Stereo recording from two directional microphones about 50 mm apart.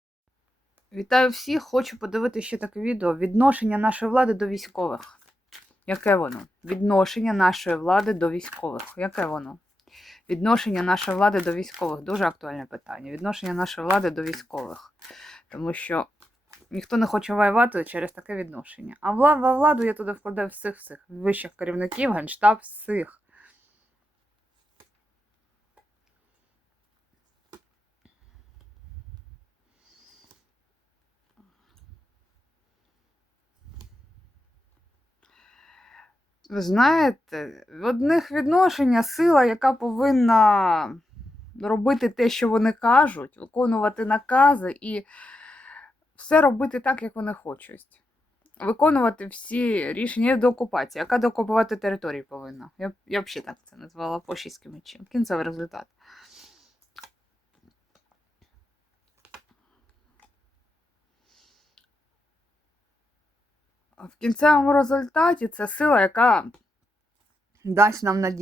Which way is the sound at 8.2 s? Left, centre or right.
Left.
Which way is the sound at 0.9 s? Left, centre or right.
Centre.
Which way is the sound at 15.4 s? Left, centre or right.
Left.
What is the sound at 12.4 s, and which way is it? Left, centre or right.
Speech, centre.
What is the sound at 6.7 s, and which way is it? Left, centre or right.
Speech, centre.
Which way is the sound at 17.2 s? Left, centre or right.
Centre.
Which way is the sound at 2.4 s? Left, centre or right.
Right.